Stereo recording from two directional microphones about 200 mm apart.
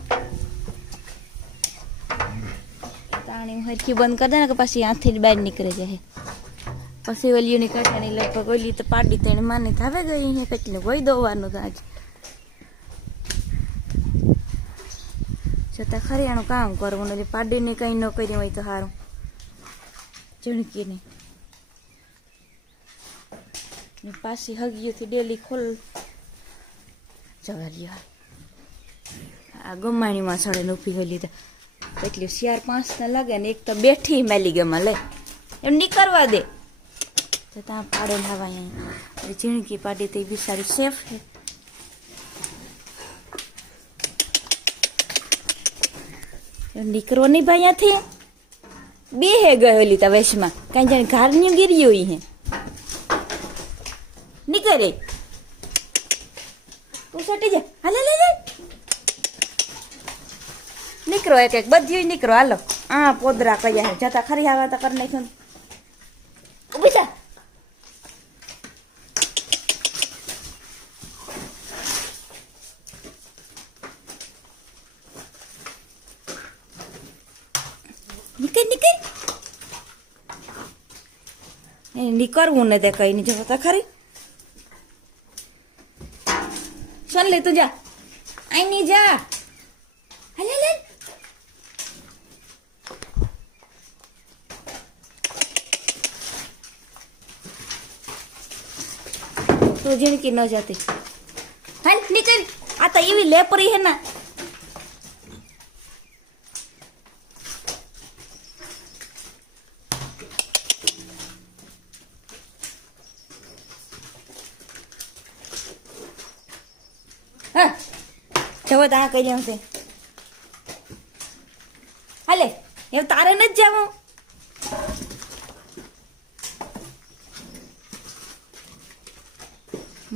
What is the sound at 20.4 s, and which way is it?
Speech, 20° left (ahead or behind).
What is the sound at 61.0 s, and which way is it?
Speech, 5° right (ahead or behind).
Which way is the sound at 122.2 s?
30° right (ahead or behind).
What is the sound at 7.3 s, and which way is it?
Speech, 30° left (ahead or behind).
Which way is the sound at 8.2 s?
30° left (ahead or behind).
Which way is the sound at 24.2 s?
30° left (ahead or behind).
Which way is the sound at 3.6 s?
45° left (ahead or behind).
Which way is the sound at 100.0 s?
35° right (ahead or behind).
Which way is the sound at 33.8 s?
20° left (ahead or behind).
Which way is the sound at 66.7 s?
30° right (ahead or behind).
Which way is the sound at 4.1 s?
35° left (ahead or behind).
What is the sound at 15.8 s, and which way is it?
Speech, 15° left (ahead or behind).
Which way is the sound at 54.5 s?
25° right (ahead or behind).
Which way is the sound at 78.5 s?
35° right (ahead or behind).